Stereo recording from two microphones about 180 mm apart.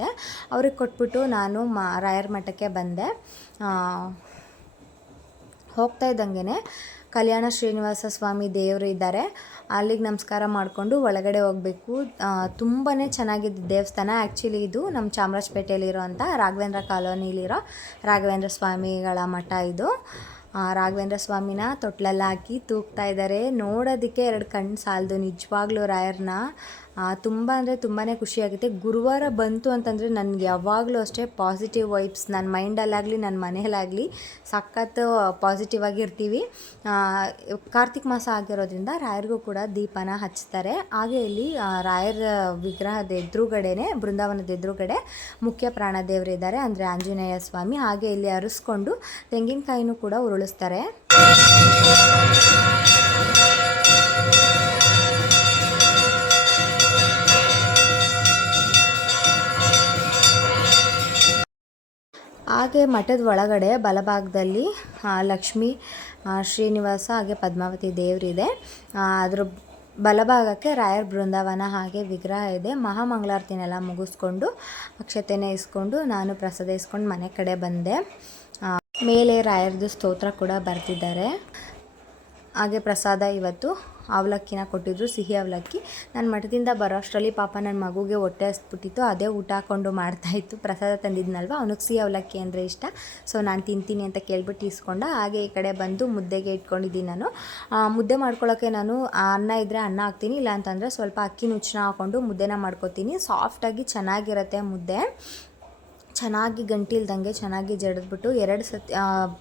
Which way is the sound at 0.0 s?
20° left (ahead or behind).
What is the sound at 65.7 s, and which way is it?
A woman's voice, 15° left (ahead or behind).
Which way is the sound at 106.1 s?
15° left (ahead or behind).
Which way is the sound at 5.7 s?
15° left (ahead or behind).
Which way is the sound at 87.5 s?
10° left (ahead or behind).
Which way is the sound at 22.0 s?
15° left (ahead or behind).